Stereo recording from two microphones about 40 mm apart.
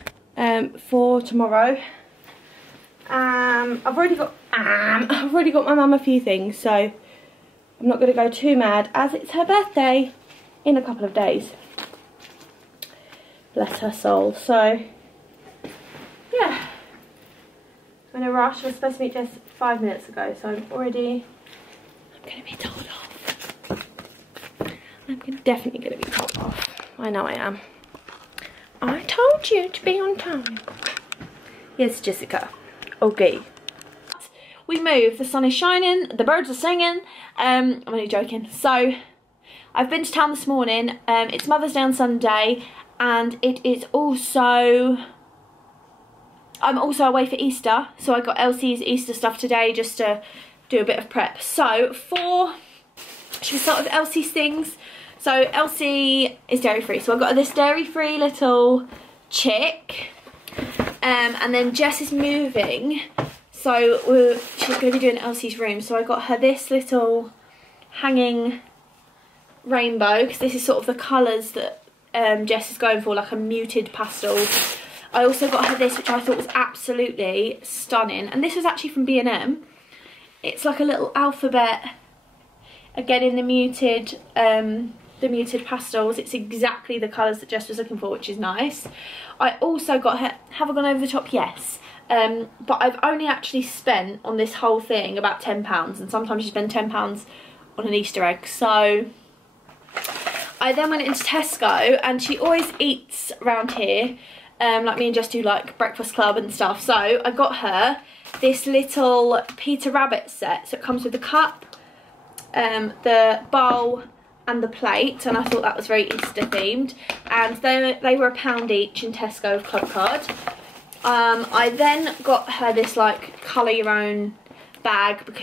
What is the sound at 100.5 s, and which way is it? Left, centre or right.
A woman's voice, centre.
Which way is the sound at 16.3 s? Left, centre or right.
Right.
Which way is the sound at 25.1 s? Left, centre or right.
Centre.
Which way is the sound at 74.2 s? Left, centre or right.
Right.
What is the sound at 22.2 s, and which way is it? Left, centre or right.
Whispering, centre.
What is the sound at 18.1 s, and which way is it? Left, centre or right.
A woman's voice, right.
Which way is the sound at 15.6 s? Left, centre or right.
Right.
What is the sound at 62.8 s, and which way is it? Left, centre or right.
A woman's voice, centre.